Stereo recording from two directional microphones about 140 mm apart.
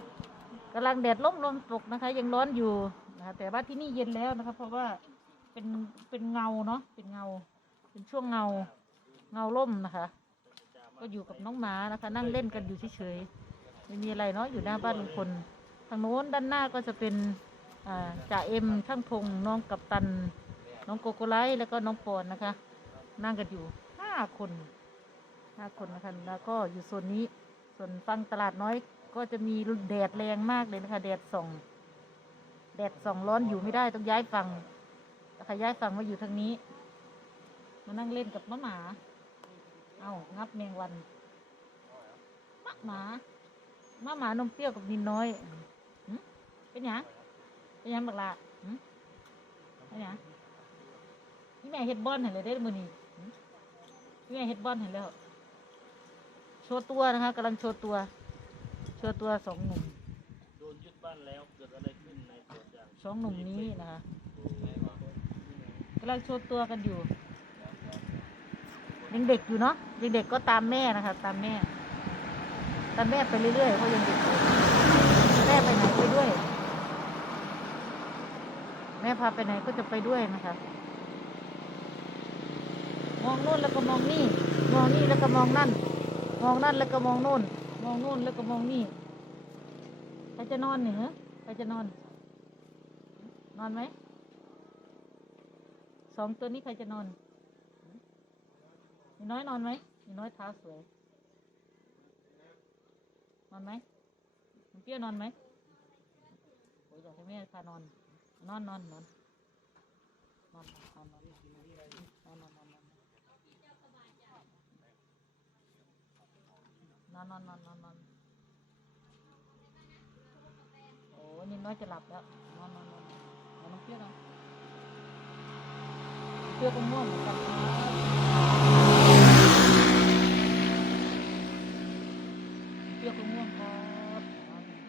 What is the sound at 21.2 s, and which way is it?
Speech, 30° left (ahead or behind).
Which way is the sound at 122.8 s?
10° right (ahead or behind).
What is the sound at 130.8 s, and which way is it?
Vehicle, 90° left.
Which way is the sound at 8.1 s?
25° left (ahead or behind).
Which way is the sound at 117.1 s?
20° left (ahead or behind).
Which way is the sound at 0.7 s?
25° left (ahead or behind).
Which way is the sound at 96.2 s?
25° left (ahead or behind).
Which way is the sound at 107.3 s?
30° left (ahead or behind).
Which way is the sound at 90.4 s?
25° left (ahead or behind).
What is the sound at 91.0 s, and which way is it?
Speech, 15° left (ahead or behind).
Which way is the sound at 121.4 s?
25° left (ahead or behind).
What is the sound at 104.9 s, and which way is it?
Speech, 30° left (ahead or behind).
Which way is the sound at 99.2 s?
30° left (ahead or behind).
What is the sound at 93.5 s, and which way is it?
Speech, 20° left (ahead or behind).